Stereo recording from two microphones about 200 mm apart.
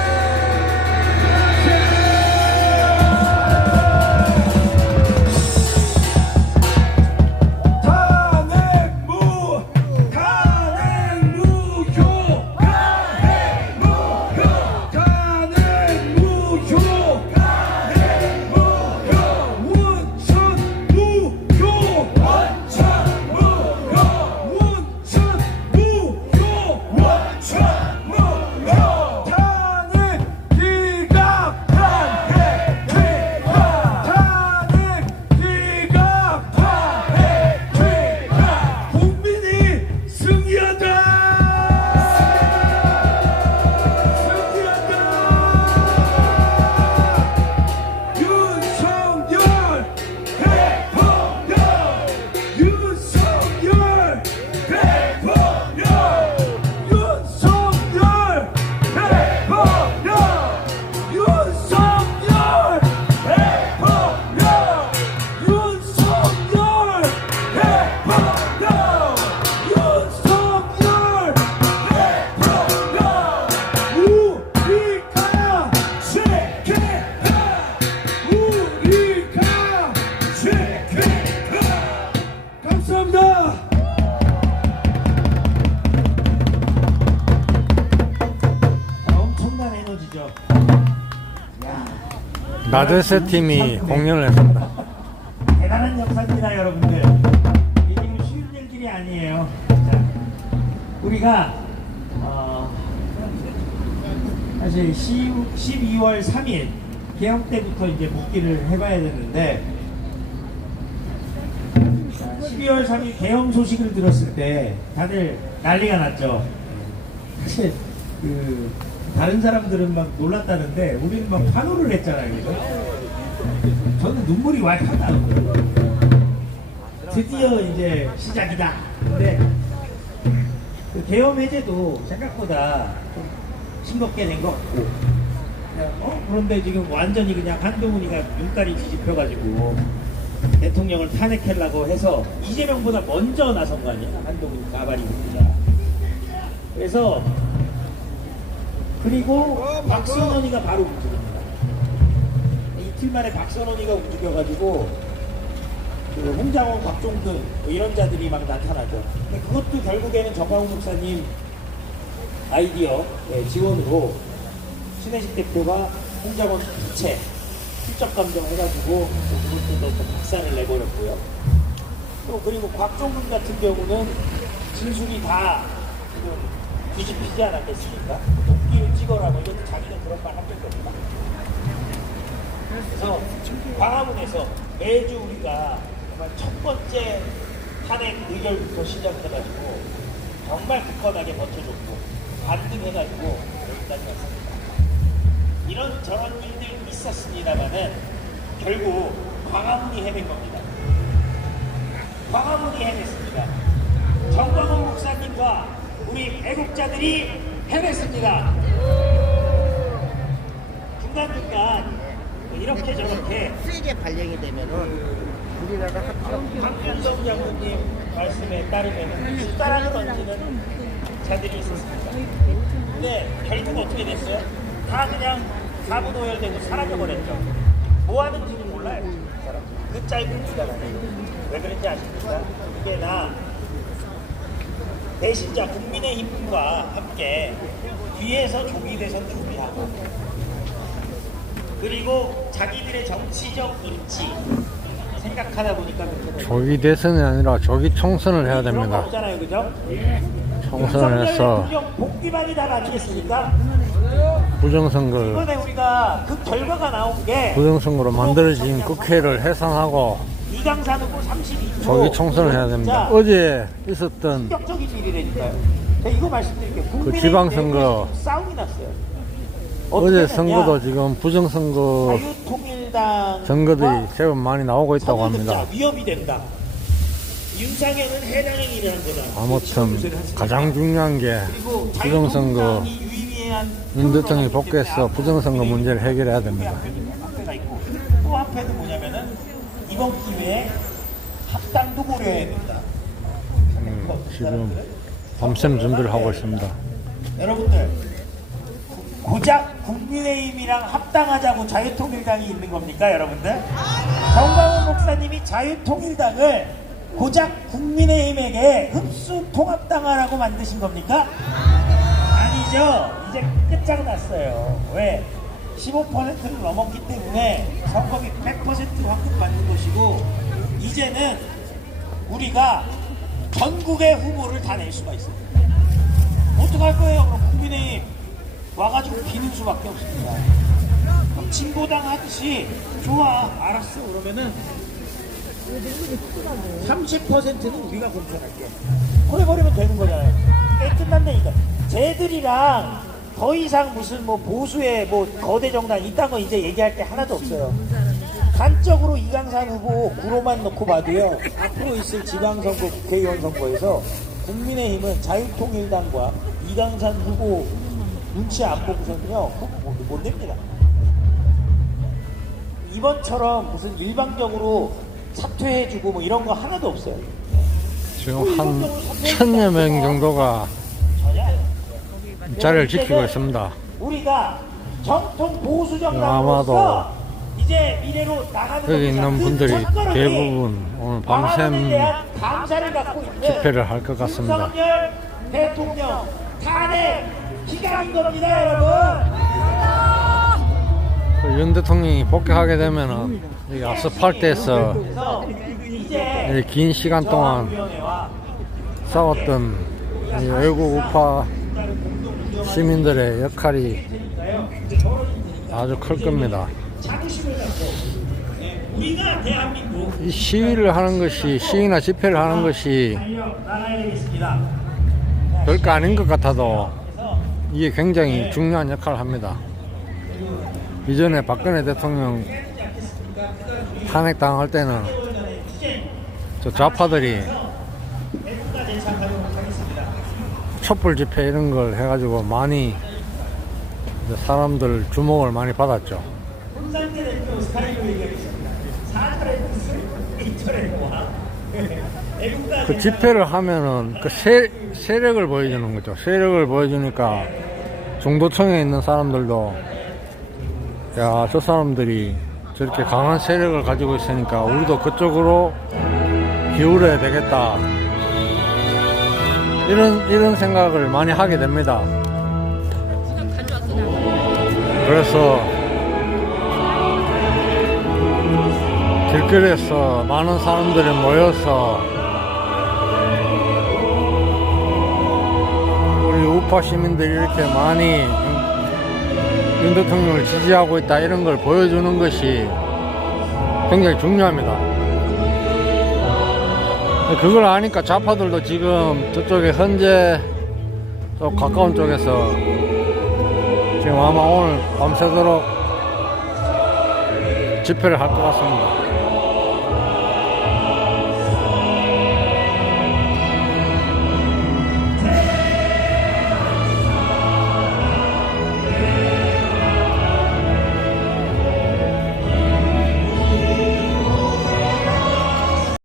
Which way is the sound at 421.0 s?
5° left (ahead or behind).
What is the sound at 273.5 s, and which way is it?
Speech, 15° right (ahead or behind).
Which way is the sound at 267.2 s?
10° right (ahead or behind).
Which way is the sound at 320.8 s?
55° right (ahead or behind).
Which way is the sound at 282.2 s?
20° right (ahead or behind).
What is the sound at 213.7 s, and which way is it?
Speech, 45° right (ahead or behind).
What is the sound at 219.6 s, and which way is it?
A woman's voice, 25° left (ahead or behind).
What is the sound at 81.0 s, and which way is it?
Music, 45° left (ahead or behind).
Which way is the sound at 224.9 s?
10° left (ahead or behind).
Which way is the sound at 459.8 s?
10° right (ahead or behind).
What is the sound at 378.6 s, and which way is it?
A man's voice, 20° right (ahead or behind).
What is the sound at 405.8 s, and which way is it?
Speech, 5° left (ahead or behind).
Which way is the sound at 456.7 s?
10° right (ahead or behind).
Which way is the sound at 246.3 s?
5° right (ahead or behind).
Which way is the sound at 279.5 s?
15° right (ahead or behind).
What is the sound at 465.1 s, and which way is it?
Speech, centre (ahead or behind).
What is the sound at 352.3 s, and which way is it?
Speech, 25° right (ahead or behind).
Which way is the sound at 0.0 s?
60° left (ahead or behind).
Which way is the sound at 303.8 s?
20° left (ahead or behind).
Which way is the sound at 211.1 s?
40° left (ahead or behind).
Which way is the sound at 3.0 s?
30° left (ahead or behind).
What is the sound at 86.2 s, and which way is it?
Music, 30° left (ahead or behind).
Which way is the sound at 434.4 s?
10° right (ahead or behind).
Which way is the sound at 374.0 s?
15° right (ahead or behind).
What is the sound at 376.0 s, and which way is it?
Speech, 10° right (ahead or behind).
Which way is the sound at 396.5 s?
5° left (ahead or behind).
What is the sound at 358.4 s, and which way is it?
Speech, 20° right (ahead or behind).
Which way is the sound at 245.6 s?
5° left (ahead or behind).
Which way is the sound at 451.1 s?
10° right (ahead or behind).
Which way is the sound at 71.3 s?
15° left (ahead or behind).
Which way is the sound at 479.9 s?
10° right (ahead or behind).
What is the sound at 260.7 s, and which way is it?
Speech, centre (ahead or behind).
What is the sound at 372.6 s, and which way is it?
Speech, centre (ahead or behind).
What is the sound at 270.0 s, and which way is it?
Speech, 15° right (ahead or behind).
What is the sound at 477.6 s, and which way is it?
Speech, 10° right (ahead or behind).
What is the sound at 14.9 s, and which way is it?
Music, 50° left (ahead or behind).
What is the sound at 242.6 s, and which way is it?
A man's voice, 45° left (ahead or behind).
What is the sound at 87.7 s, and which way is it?
Music, 5° left (ahead or behind).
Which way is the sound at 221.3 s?
40° left (ahead or behind).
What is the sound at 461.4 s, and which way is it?
Speech, 15° left (ahead or behind).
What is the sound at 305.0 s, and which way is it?
Speech, 10° right (ahead or behind).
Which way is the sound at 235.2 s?
20° left (ahead or behind).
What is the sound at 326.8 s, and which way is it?
Speech, 30° right (ahead or behind).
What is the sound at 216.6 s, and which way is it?
Speech, 55° left (ahead or behind).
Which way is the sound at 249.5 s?
10° left (ahead or behind).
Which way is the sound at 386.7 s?
25° right (ahead or behind).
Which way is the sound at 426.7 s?
5° left (ahead or behind).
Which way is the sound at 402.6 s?
15° left (ahead or behind).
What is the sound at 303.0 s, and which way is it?
A woman's voice, 10° right (ahead or behind).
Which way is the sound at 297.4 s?
50° left (ahead or behind).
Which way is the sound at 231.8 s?
10° left (ahead or behind).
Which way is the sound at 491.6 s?
5° right (ahead or behind).